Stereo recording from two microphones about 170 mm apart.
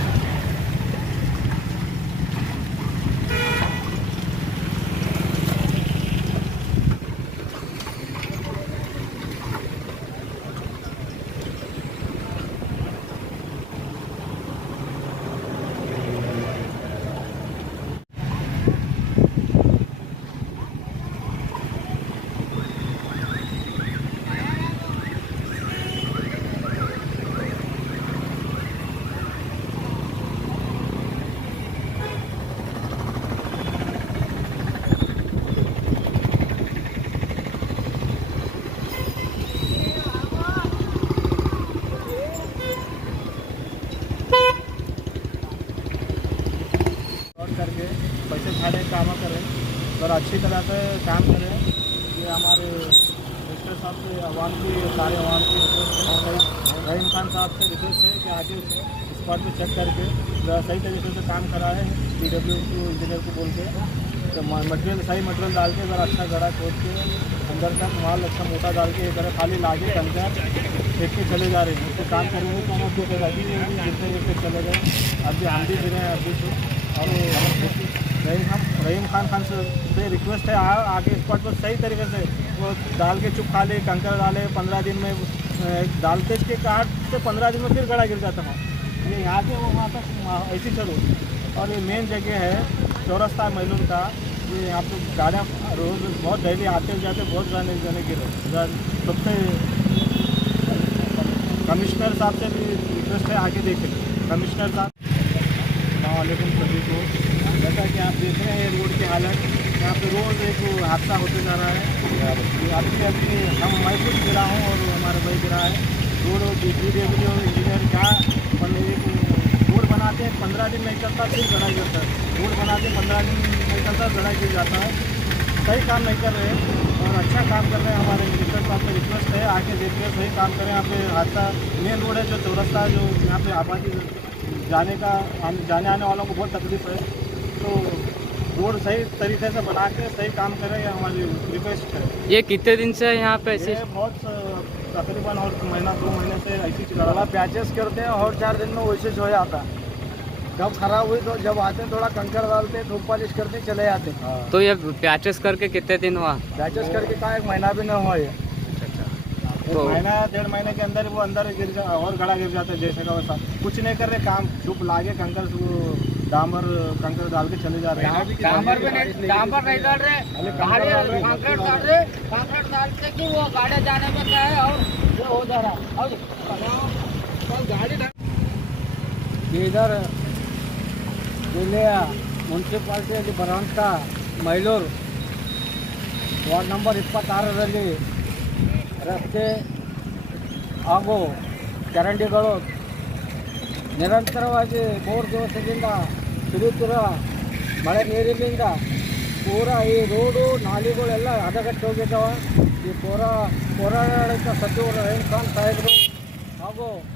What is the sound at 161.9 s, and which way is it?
Speech, 30° left (ahead or behind).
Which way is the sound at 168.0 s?
65° left (ahead or behind).